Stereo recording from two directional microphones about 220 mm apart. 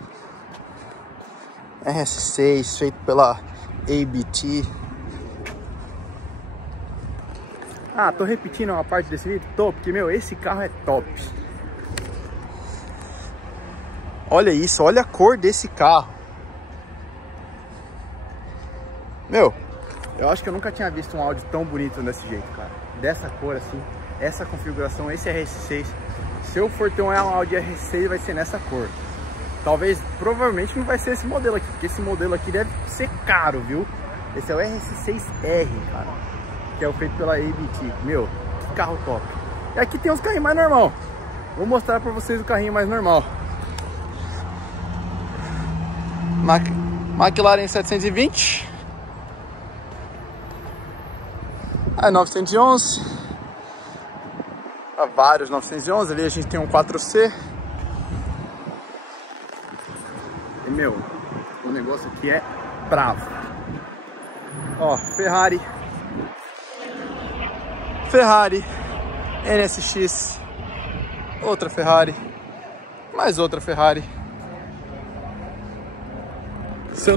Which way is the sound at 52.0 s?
20° right (ahead or behind).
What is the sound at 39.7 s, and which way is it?
Speech, 10° right (ahead or behind).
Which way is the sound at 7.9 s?
15° right (ahead or behind).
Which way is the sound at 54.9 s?
5° right (ahead or behind).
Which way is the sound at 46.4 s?
10° right (ahead or behind).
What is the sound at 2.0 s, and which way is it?
Speech, 15° right (ahead or behind).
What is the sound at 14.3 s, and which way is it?
Speech, 10° right (ahead or behind).